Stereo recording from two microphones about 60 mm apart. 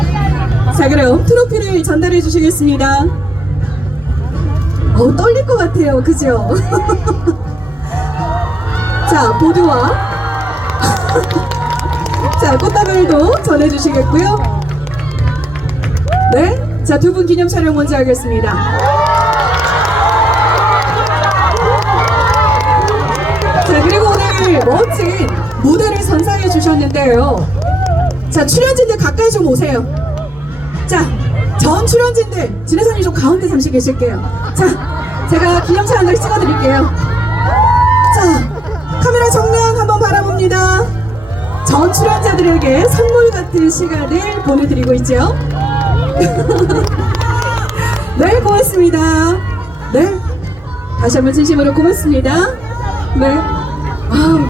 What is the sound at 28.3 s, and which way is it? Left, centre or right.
A woman's voice, right.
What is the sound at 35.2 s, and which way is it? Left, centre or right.
A woman's voice, right.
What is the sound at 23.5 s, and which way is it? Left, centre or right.
Run, right.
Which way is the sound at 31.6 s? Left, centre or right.
Right.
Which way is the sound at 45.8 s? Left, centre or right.
Right.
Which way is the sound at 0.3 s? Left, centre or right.
Right.